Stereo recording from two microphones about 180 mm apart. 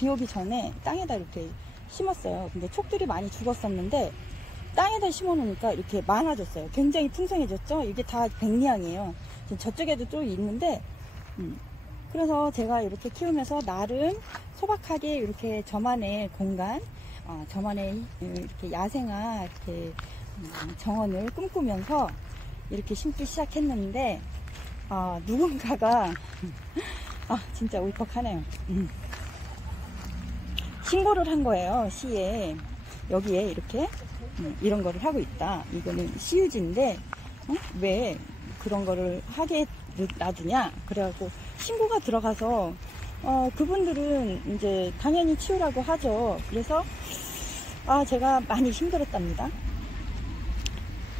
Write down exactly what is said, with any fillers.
비 오기 전에 땅에다 이렇게 심었어요. 근데 촉들이 많이 죽었었는데 땅에다 심어 놓으니까 이렇게 많아졌어요. 굉장히 풍성해졌죠. 이게 다 백리향이에요. 저쪽에도 또 있는데 음. 그래서 제가 이렇게 키우면서 나름 소박하게 이렇게 저만의 공간, 어, 저만의 이렇게 야생화 이렇게 음, 정원을 꿈꾸면서 이렇게 심기 시작했는데 어, 누군가가 아 진짜 울컥하네요. 음. 신고를 한 거예요. 시에 여기에 이렇게 음, 이런 거를 하고 있다. 이거는 시유지인데 어? 왜 그런 거를 하게 놔두냐. 그래갖고 신고가 들어가서 어, 그분들은 이제 당연히 치우라고 하죠. 그래서 아 제가 많이 힘들었답니다.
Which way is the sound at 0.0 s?
10° left (ahead or behind).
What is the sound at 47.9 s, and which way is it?
Speech, centre (ahead or behind).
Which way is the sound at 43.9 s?
10° left (ahead or behind).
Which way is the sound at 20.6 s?
10° left (ahead or behind).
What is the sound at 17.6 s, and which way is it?
Speech, 10° left (ahead or behind).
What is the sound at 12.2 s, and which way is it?
Speech, 10° left (ahead or behind).